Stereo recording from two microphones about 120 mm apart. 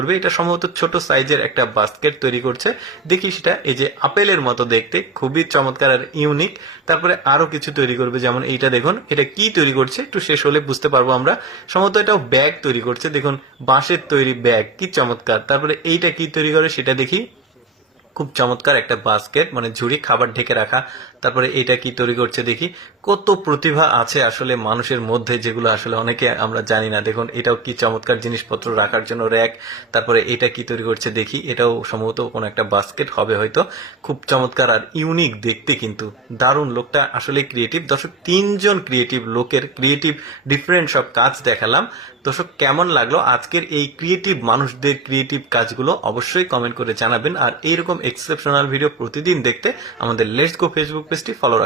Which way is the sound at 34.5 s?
25° right (ahead or behind).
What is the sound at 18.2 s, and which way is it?
Speech, 25° right (ahead or behind).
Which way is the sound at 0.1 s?
30° right (ahead or behind).